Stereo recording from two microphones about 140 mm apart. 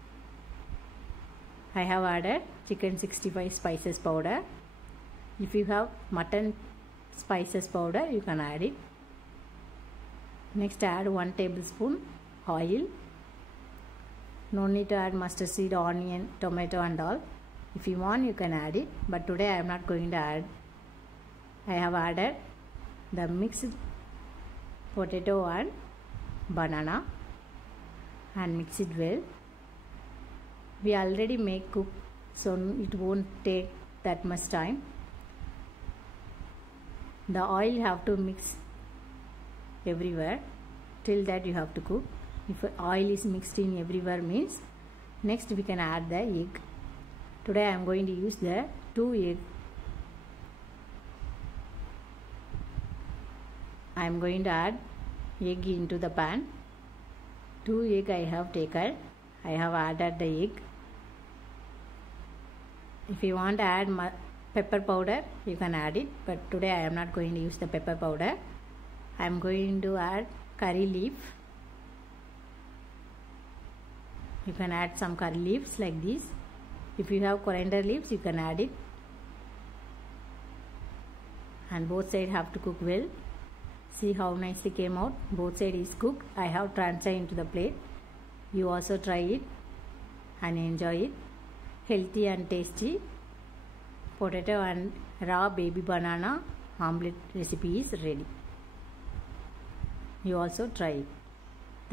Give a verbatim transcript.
I have added chicken sixty-five spices powder. If you have mutton spices powder, you can add it. Next, add one tablespoon oil. No need to add mustard seed, onion, tomato and all. If you want, you can add it, but today I am not going to add. I have added the mixed potato and banana and mix it well. We already make cook, so it won't take that much time. The oil have to mix everywhere. Till that you have to cook. If oil is mixed in everywhere means, next we can add the egg. Today I am going to use the two egg. I am going to add egg into the pan. Two egg I have taken. I have added the egg. If you want to add pepper powder, you can add it, but today I am not going to use the pepper powder. I am going to add curry leaf. You can add some curry leaves like this. If you have coriander leaves, you can add it. And both sides have to cook well. See how nicely came out. Both sides is cooked. I have transferred into the plate. You also try it and enjoy it. Healthy and tasty potato and raw baby banana omelette recipe is ready. You also try it.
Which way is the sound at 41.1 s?
15° left (ahead or behind).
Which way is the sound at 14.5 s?
15° left (ahead or behind).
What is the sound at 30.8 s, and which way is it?
A woman's voice, 15° left (ahead or behind).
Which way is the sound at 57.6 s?
10° left (ahead or behind).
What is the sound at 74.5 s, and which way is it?
A woman's voice, 10° left (ahead or behind).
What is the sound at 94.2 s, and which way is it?
A woman's voice, 10° left (ahead or behind).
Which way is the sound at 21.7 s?
15° left (ahead or behind).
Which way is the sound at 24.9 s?
15° left (ahead or behind).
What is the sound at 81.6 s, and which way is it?
A woman's voice, 10° left (ahead or behind).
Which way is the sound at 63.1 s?
10° left (ahead or behind).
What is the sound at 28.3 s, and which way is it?
A woman's voice, 15° left (ahead or behind).